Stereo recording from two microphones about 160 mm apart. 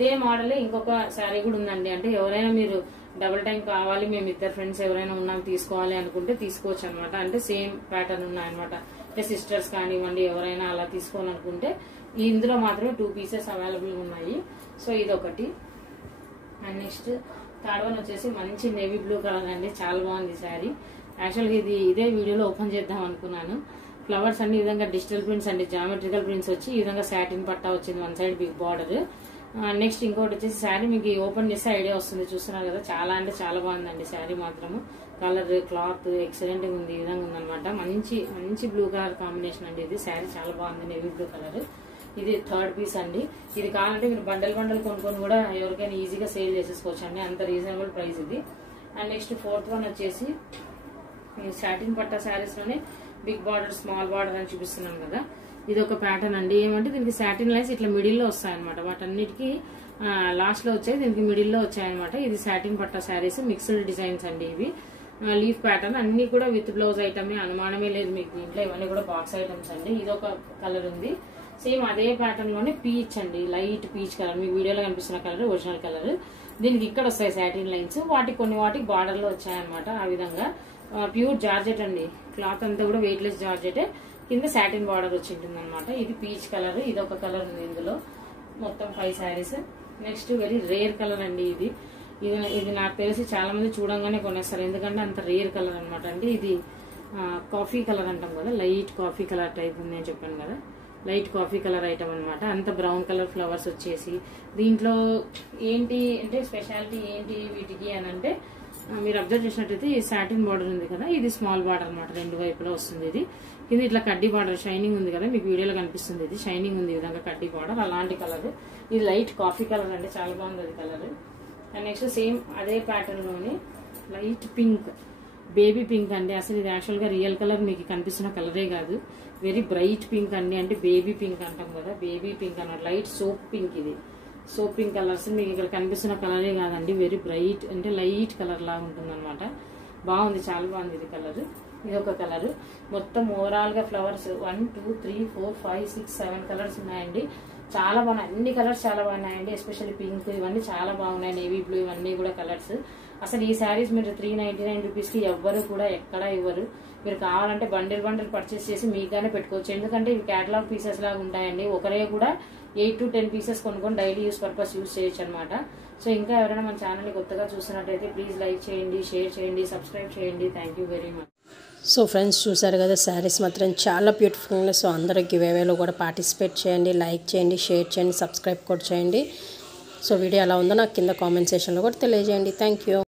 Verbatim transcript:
ఇదే మోడల్ ఇంకొక శారీ కూడా ఉందండి. అంటే ఎవరైనా మీరు డబుల్ టైం కావాలి, మేము ఇద్దరు ఫ్రెండ్స్ ఎవరైనా ఉన్నాం తీసుకోవాలి అనుకుంటే తీసుకోవచ్చు అనమాట. అంటే సేమ్ ప్యాటర్న్ ఉన్నాయన్నమాట. అంటే సిస్టర్స్ కానివ్వండి ఎవరైనా అలా తీసుకోవాలనుకుంటే ఇందులో మాత్రమే టూ పీసెస్ అవైలబుల్ ఉన్నాయి. సో ఇదొకటి. అండ్ నెక్స్ట్ థర్డ్ వన్ వచ్చేసి మంచి నేవీ బ్లూ కలర్ అండి. చాలా బాగుంది శారీ. యాక్చువల్గా ఇది ఇదే వీడియోలో ఓపెన్ చేద్దాం అనుకున్నాను. ఫ్లవర్స్ అన్ని ఈ విధంగా డిజిటల్ ప్రింట్స్ అండి, జామెట్రికల్ ప్రింట్స్ వచ్చి ఈ విధంగా సాటిన్ పట్టా వచ్చింది, one side big border. Next ఇంకోటి వచ్చేసి శారీ మీకు ఓపెన్ చేస్తే ఐడియా వస్తుంది, చూస్తున్నారు కదా. చాలా అంటే చాలా బాగుందండి శారీ మాత్రము. కలర్ క్లాత్ ఎక్సలెంట్ గా ఉంది, ఈ విధంగా ఉందనమాట. మంచి మంచి బ్లూ కలర్ కాంబినేషన్ అండి ఇది. శారీ చాలా బాగుంది, నేవీ బ్లూ కలర్. ఇది థర్డ్ పీస్ అండి. ఇది కావాలంటే మీరు బండల్ బండల్ కొనుక్కొని కూడా ఎవరికైనా ఈజీగా సేల్ చేసేసుకోవచ్చు అండి, అంత రీజనబుల్ ప్రైస్ ఇది. అండ్ నెక్స్ట్ ఫోర్త్ వన్ వచ్చేసి సాటిన్ పట్టా శారీస్ లోనే బిగ్ బార్డర్ స్మాల్ బార్డర్ అని చూపిస్తున్నాను కదా. ఇది ఒక ప్యాటర్న్ అండి. ఏమంటే దీనికి సాటిన్ లైన్స్ ఇట్లా మిడిల్ లో వస్తాయన్నమాట. వాటన్నిటికీ లాస్ట్ లో వచ్చాయి, దీనికి మిడిల్ లో వచ్చాయన్నమాట. ఇది సాటిన్ పట్టా శారీస్, మిక్స్డ్ డిజైన్స్ అండి ఇవి. లీఫ్ ప్యాటర్న్ అన్ని కూడా విత్ బ్లౌజ్ ఐటమే, అనుమానమే లేదు మీకు ఇంట్లో. ఇవన్నీ కూడా బాక్స్ ఐటమ్స్ అండి. ఇది ఒక కలర్ ఉంది, సేమ్ అదే ప్యాటర్న్ లోనే పీచ్ అండి, లైట్ పీచ్ కలర్. మీకు వీడియోలో కనిపిస్తున్న కలర్ ఒరిజినల్ కలర్. దీనికి ఇక్కడ వస్తాయి సాటిన్ లైన్స్, వాటికి కొన్ని వాటికి బార్డర్ లో వచ్చాయన్నమాట. ఆ విధంగా ప్యూర్ జార్జెట్ అండి, క్లాత్ అంతా కూడా వెయిట్ లెస్ జార్జెటే, కింద సాటిన్ బార్డర్ వచ్చి ఉంటుంది అనమాట. ఇది పీచ్ కలర్, ఇది ఒక కలర్ ఉంది ఇందులో. మొత్తం five saris. Next very rare colour అండి ఇది. ఇది ఇది నాకు తెలిసి చాలా మంది చూడంగానే కొనేస్తారు, ఎందుకంటే అంత రేర్ కలర్ అనమాట అండి. ఇది కాఫీ కలర్ అంటాం కదా, లైట్ కాఫీ కలర్ టైప్ ఉంది అని చెప్పాను కదా. లైట్ కాఫీ కలర్ ఐటమ్ అనమాట. అంత బ్రౌన్ కలర్ ఫ్లవర్స్ వచ్చేసి దీంట్లో ఏంటి అంటే స్పెషాలిటీ ఏంటి వీటికి అని అంటే, మీరు అబ్జర్వ్ చేసినట్టయితే ఈ సాటిన్ బార్డర్ ఉంది కదా, ఇది స్మాల్ బార్డర్ అనమాట, రెండు వైపులా వస్తుంది. ఇది కింద ఇట్లా కడ్డీ బార్డర్ షైనింగ్ ఉంది కదా, మీకు వీడియోలో కనిపిస్తుంది. ఇది షైనింగ్ ఉంది ఈ విధంగా కడ్డీ బార్డర్, అలాంటి కలర్. ఇది లైట్ కాఫీ కలర్ అంటే చాలా బాగుంది అది కలర్. అండ్ నెక్స్ట్ సేమ్ అదే ప్యాటర్న్ లోని లైట్ పింక్, బేబీ పింక్ అండి. అసలు ఇది యాక్చువల్ గా రియల్ కలర్ మీకు కనిపిస్తున్న కలరే కాదు, వెరీ బ్రైట్ పింక్ అండి. అంటే బేబీ పింక్ అంటాం కదా, బేబీ పింక్ అన్నమాట. లైట్ సోప్ పింక్, ఇది సోప్ పింక్ కలర్స్ మీకు ఇక్కడ కనిపిస్తున్న కలరే కాదండి, వెరీ బ్రైట్ అంటే లైట్ కలర్ లాగా ఉంటుంది అనమాట. బాగుంది, చాలా బాగుంది ఇది కలర్. ఇది ఒక కలర్. మొత్తం ఓవరాల్ గా flowers one two three four five six seven colours ఉన్నాయండి. చాలా బాగున్నాయి, అన్ని కలర్స్ చాలా బాగున్నాయండి. ఎస్పెషల్లీ పింక్ ఇవన్నీ చాలా బాగున్నాయి, నేవీ బ్లూ ఇవన్నీ కూడా కలర్స్. అసలు ఈ శారీస్ మీరు త్రీ నైన్టీ నైన్ రూపీస్ కి ఎవ్వరు కూడా ఎక్కడా ఇవ్వరు. మీరు కావాలంటే బండిల్ బండిల్ పర్చేస్ చేసి మీగానే పెట్టుకోవచ్చు, ఎందుకంటే ఇవి కేటలాగ్ పీసెస్ లాగా ఉంటాయండి. ఒకరే కూడా ఎయిట్ టు టెన్ పీసెస్ కొనుక్కొని డైలీ యూస్ పర్పస్ యూస్ చేయొచ్చు అనమాట. సో ఇంకా ఎవరైనా మన ఛానల్ని కొత్తగా చూస్తున్నట్టయితే ప్లీజ్ లైక్ చేయండి, షేర్ చేయండి, సబ్స్క్రైబ్ చేయండి. Thank you very much. So friends చూసారు కదా, శారీస్ మాత్రం చాలా బ్యూటిఫుల్ ఉన్నాయి. సో అందరూ గివ్ అవేలో కూడా పార్టిసిపేట్ చేయండి, లైక్ చేయండి, షేర్ చేయండి, సబ్స్క్రైబ్ కూడా చేయండి. సో వీడియో ఎలా ఉందో నాకు కింద కామెంట్ సెక్షన్లో కూడా తెలియజేయండి. Thank you.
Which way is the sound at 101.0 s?
50° right (ahead or behind).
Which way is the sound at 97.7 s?
45° right (ahead or behind).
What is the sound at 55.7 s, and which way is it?
A woman's voice, 50° right (ahead or behind).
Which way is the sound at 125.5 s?
45° right (ahead or behind).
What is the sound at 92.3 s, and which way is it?
A woman's voice, 45° right (ahead or behind).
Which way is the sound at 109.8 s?
50° right (ahead or behind).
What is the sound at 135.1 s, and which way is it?
A woman's voice, 50° right (ahead or behind).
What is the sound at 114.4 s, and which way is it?
A woman's voice, 55° right (ahead or behind).